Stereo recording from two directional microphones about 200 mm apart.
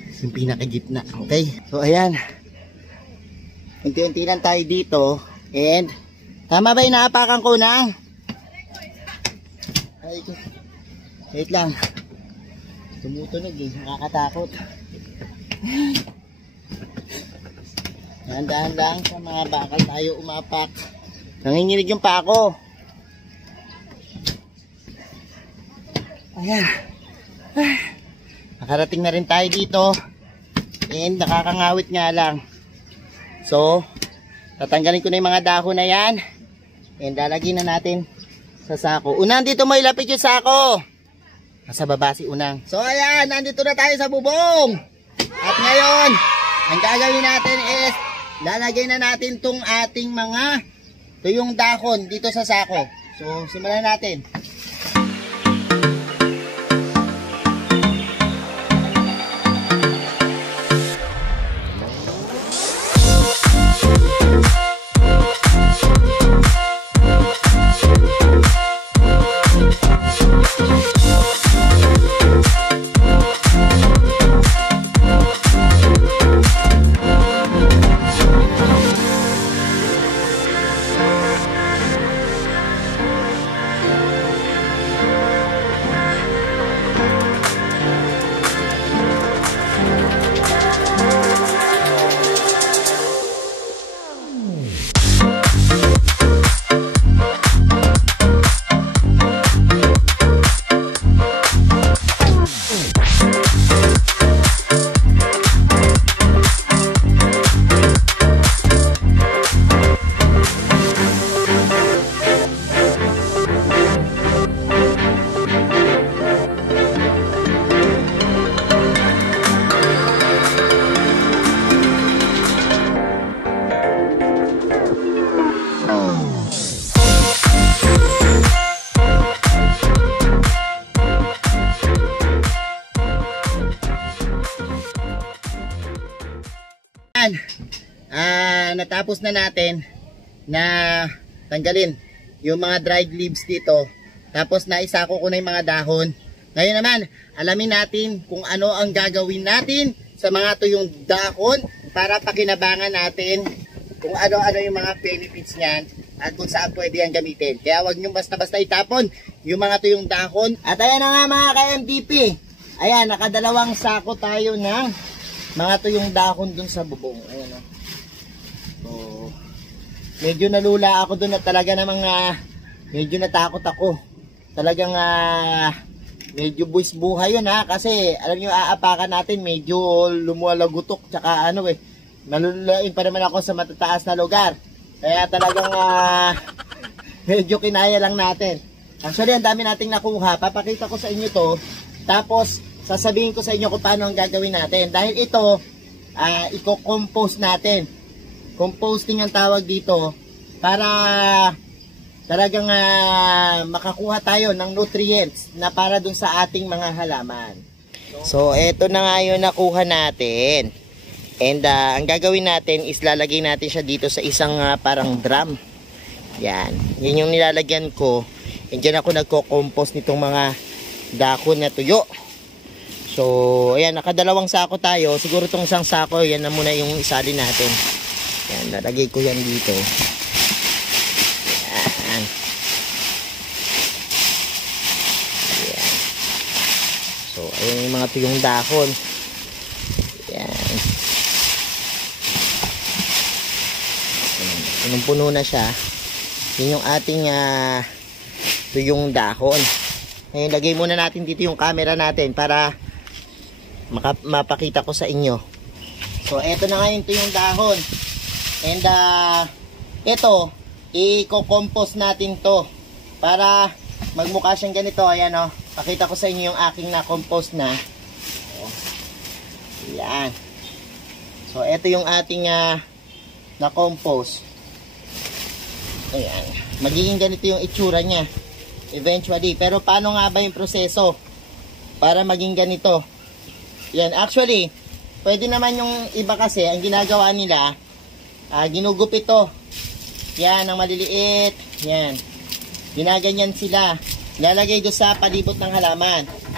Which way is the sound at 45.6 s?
Centre (ahead or behind).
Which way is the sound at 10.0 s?
40° left (ahead or behind).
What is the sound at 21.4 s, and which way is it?
Speech, 5° left (ahead or behind).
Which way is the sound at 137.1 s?
Centre (ahead or behind).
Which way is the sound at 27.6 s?
5° right (ahead or behind).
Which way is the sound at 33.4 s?
10° right (ahead or behind).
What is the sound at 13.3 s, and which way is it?
Speech, 25° left (ahead or behind).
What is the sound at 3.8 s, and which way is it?
Speech, 15° left (ahead or behind).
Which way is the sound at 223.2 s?
5° right (ahead or behind).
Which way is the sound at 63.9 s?
Centre (ahead or behind).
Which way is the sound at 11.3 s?
30° left (ahead or behind).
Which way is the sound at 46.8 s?
Centre (ahead or behind).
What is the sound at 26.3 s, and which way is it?
Speech, 10° left (ahead or behind).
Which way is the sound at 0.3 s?
Centre (ahead or behind).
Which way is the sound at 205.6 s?
10° left (ahead or behind).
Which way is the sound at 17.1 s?
25° left (ahead or behind).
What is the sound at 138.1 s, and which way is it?
A man's voice, centre (ahead or behind).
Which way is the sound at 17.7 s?
20° left (ahead or behind).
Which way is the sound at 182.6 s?
10° left (ahead or behind).